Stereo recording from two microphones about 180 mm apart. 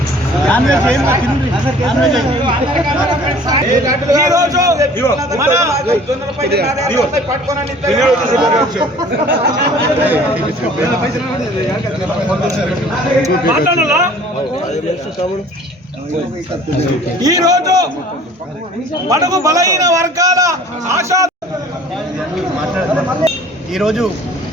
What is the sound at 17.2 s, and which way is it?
A man's voice, 20° right (ahead or behind).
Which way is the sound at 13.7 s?
15° right (ahead or behind).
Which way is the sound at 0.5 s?
5° left (ahead or behind).